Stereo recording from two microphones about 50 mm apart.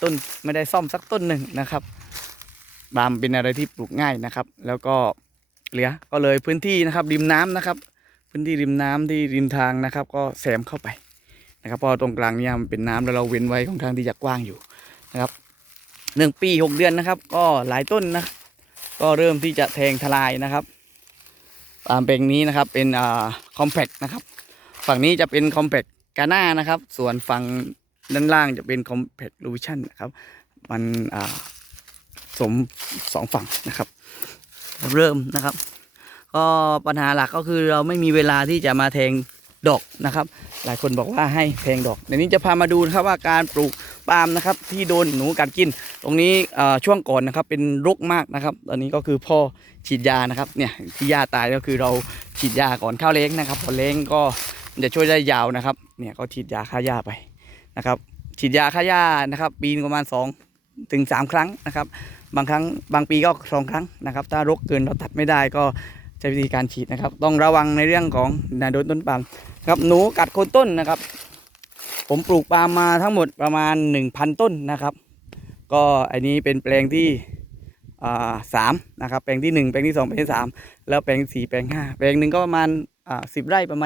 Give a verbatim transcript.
ต้นไม่ได้ซ่อมสักต้นหนึ่งนะครับปาล์มเป็นอะไรที่ปลูกง่ายนะครับแล้วก็เหลือก็เลยพื้นที่นะครับริมน้ำนะครับพื้นที่ริมน้ำที่ริมทางนะครับก็แซมเข้าไปนะครับเพราะตรงกลางเนี่ยมันเป็นน้ำแล้วเราเว้นไว้ของทางที่จะกว้างอยู่นะครับหนึ่งปีหกเดือนนะครับก็หลายต้นนะก็เริ่มที่จะแทงทลายนะครับปาล์มแปลงนี้นะครับเป็นอ่าคอมแพคนะครับฝั่งนี้จะเป็นคอมแพคกาน่านะครับส่วนฝั่งด้านล่างจะเป็นคอมแพคลูชั่นนะครับมันอ่าสมสองฝั่งนะครับเริ่มนะครับก็ปัญหาหลักก็คือเราไม่มีเวลาที่จะมาแทงดอกนะครับหลายคนบอกว่าให้แทงดอกเดี๋ยวนี้จะพามาดูนะครับว่าการปลูกปาล์มนะครับที่โดนหนูกัดกินตรงนี้ช่วงก่อนนะครับเป็นรกมากนะครับตอนนี้ก็คือพ่อฉีดยานะครับเนี่ยที่หญ้าตายก็คือเราฉีดยาก่อนข้าวเล้งนะครับพอเล้งก็จะช่วยได้ยาวนะครับเนี่ยก็ฉีดยาฆ่าหญ้าไปนะครับฉีดยาฆ่าหญ้านะครับปีนึงประมาณสองถึงสามครั้งนะครับบางครั้งบางปีก็สองครั้งนะครับถ้ารกเกินเราตัดไม่ได้ก็ใช้วิธีการฉีดนะครับต้องระวังในเรื่องของนาโดนต้นปาล์มครับหนูกัดโคนต้นนะครับผมปลูกปาล์มมาทั้งหมดประมาณ หนึ่งพัน ต้นนะครับก็อันนี้เป็นแปลงที่อ่าสามนะครับแปลงที่หนึ่งแปลงที่สองแปลงที่สามแล้วแปลงที่สี่แปลงห้าแปลงหนึ่งก็ประมาณอ่าสิบไร่ประมาณ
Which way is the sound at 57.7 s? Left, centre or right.
Left.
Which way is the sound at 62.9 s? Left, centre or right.
Left.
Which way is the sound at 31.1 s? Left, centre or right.
Centre.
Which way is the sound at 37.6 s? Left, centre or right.
Left.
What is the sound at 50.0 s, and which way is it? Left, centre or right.
Speech, centre.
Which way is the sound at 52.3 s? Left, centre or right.
Centre.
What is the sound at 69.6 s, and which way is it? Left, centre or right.
Speech, left.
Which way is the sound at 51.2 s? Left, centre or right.
Left.